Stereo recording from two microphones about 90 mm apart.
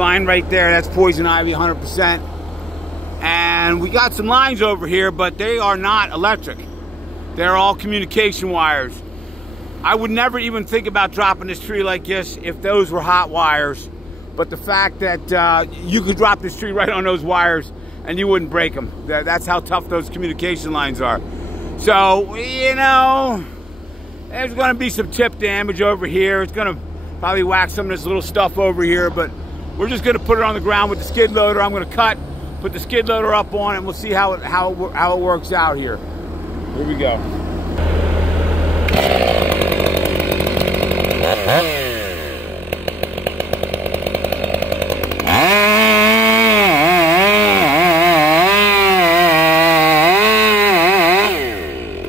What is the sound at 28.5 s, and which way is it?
Speech, 15° left (ahead or behind).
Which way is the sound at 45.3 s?
40° left (ahead or behind).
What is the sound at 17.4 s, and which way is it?
Speech, 5° left (ahead or behind).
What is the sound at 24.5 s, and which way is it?
Speech, 5° left (ahead or behind).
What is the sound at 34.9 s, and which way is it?
Speech, 40° left (ahead or behind).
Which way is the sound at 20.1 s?
Centre (ahead or behind).